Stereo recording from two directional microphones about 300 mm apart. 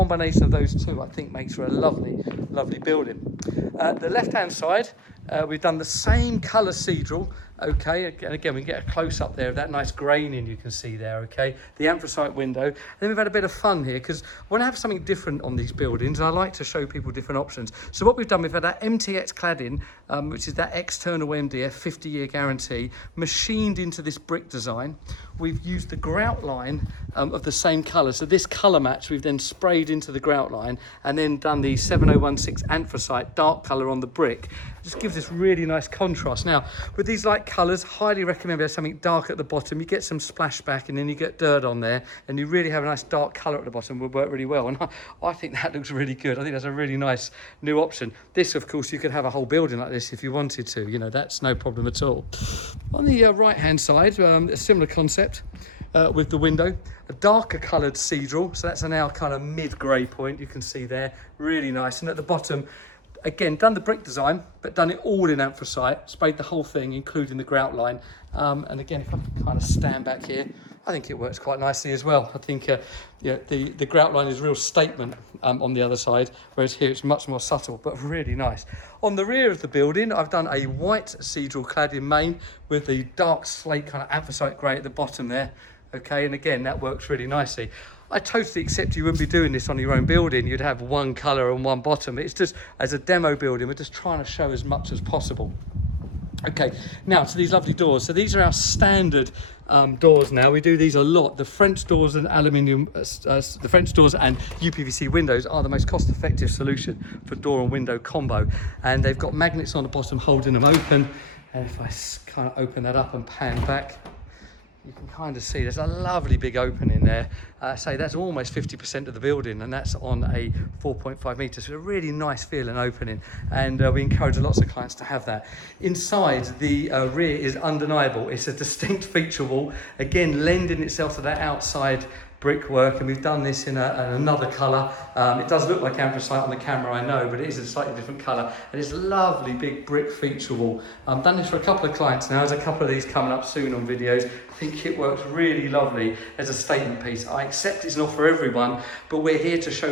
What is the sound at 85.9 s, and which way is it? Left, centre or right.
A man's voice, centre.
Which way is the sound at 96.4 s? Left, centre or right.
Centre.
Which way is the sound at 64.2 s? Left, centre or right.
Centre.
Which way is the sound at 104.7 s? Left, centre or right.
Centre.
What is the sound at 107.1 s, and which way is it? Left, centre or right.
Speech, centre.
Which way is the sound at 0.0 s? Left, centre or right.
Centre.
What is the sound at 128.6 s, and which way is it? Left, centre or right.
Speech, centre.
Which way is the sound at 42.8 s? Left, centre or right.
Centre.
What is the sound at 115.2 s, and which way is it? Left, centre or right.
Speech, centre.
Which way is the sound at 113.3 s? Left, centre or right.
Centre.